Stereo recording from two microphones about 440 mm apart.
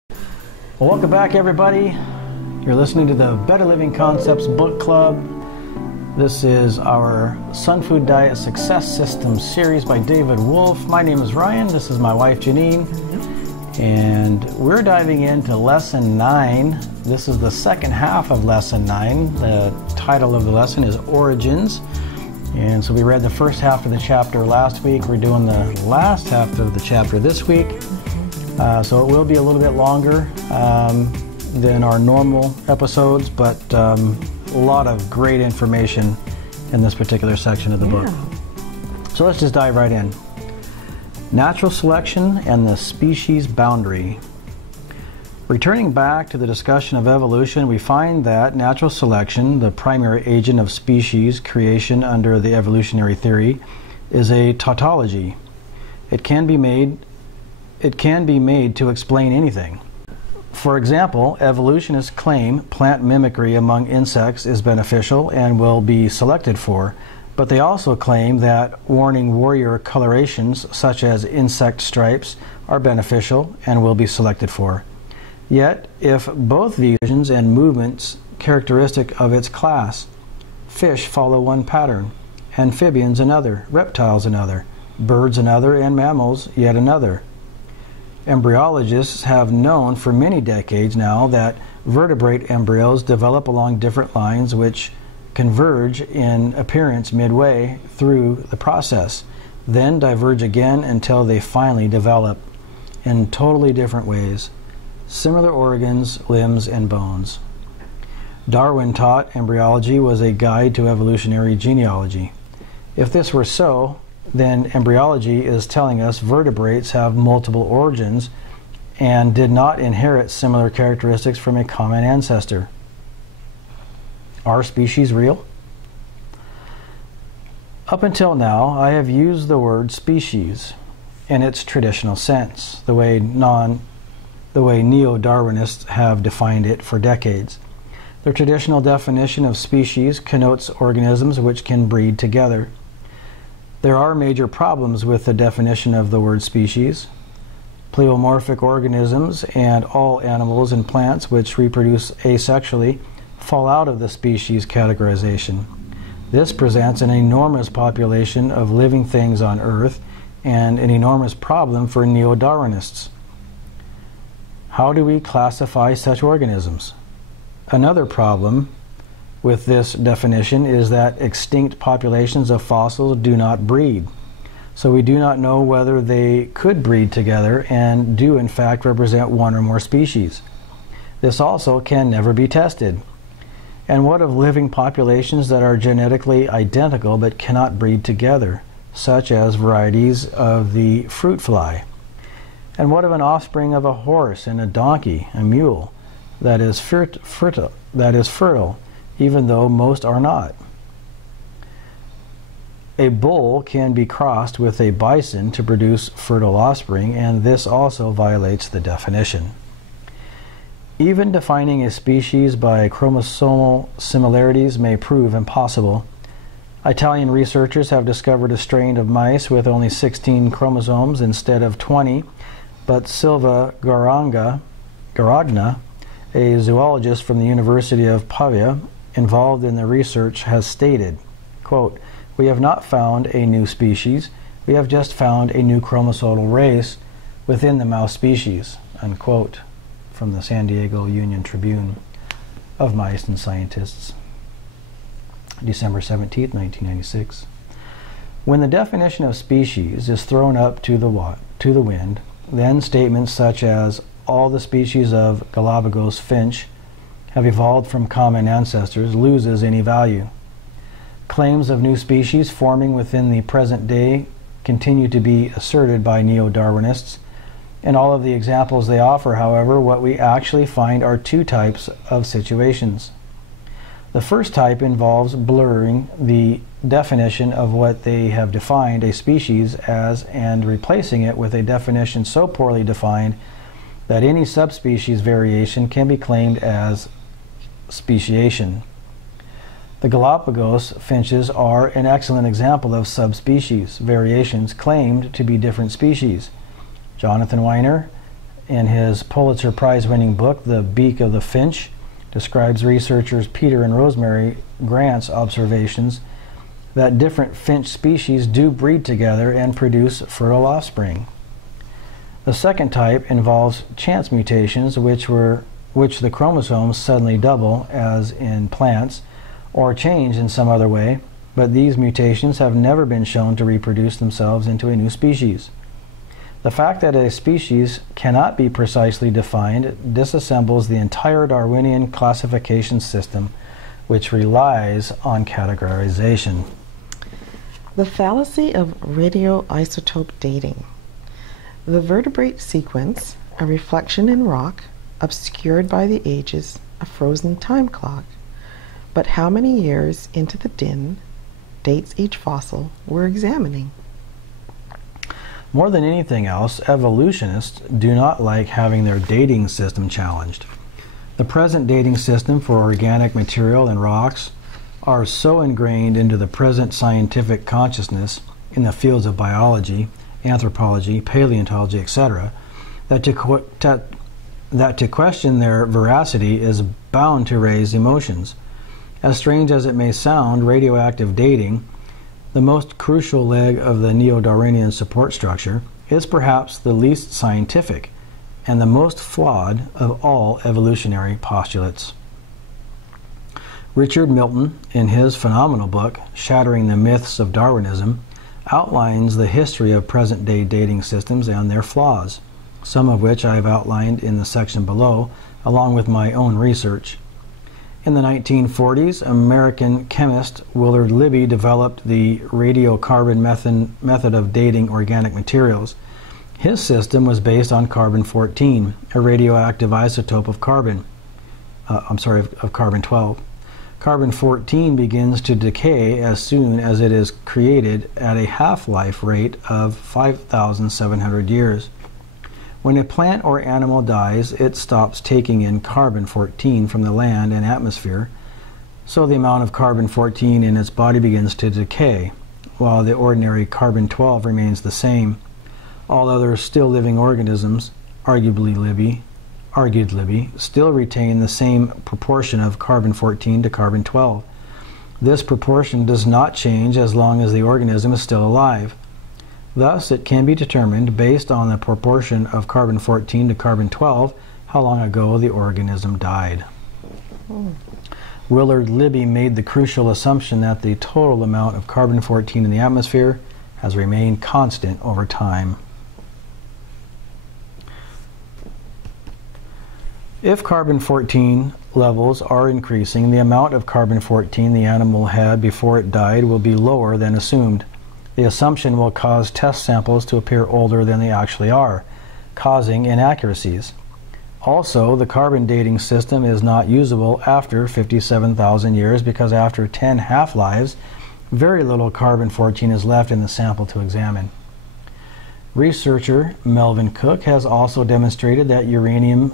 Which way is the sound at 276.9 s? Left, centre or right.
Left.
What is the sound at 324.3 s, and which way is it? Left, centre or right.
Speech, left.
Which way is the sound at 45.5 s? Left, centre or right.
Left.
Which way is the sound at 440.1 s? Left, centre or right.
Left.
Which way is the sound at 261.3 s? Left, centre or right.
Left.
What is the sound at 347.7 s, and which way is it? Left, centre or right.
Speech, right.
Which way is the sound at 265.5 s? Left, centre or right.
Left.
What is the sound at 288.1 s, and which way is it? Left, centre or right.
Speech, left.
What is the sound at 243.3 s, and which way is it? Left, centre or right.
Speech, left.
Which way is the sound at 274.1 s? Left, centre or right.
Left.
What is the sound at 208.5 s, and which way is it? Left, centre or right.
Speech, left.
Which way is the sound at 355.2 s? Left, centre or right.
Left.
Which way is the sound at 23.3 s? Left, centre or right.
Left.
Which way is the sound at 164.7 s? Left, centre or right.
Left.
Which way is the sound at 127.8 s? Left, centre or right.
Left.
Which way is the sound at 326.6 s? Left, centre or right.
Left.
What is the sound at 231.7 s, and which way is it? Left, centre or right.
Speech, left.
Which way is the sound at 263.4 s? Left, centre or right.
Left.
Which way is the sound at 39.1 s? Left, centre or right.
Left.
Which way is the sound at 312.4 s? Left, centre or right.
Left.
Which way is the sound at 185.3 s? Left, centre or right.
Left.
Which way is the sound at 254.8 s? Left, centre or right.
Left.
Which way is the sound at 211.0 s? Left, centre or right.
Left.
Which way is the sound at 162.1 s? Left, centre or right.
Left.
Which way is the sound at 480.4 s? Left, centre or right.
Left.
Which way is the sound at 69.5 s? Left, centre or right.
Left.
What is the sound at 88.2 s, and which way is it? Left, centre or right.
Speech, left.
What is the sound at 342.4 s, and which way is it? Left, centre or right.
Speech, right.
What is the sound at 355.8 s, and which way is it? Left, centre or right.
Speech, left.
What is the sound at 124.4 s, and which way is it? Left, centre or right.
Speech, left.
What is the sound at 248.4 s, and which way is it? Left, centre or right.
Speech, left.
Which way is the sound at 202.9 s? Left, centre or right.
Left.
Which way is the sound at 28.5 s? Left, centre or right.
Left.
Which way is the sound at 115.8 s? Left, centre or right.
Left.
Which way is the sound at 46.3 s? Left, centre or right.
Left.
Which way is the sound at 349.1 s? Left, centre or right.
Right.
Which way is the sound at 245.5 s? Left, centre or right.
Left.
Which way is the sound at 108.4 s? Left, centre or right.
Left.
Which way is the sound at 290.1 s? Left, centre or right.
Left.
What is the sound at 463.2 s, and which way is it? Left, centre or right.
Speech, left.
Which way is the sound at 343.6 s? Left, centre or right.
Right.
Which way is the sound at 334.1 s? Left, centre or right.
Left.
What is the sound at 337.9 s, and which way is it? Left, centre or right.
Speech, right.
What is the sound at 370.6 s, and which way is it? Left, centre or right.
Speech, left.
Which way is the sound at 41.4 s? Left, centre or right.
Left.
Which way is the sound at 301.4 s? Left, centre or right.
Left.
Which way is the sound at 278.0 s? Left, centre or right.
Left.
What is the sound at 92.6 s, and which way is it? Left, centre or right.
Speech, left.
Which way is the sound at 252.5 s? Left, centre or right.
Left.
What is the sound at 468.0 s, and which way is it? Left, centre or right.
Speech, left.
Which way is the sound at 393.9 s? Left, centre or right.
Left.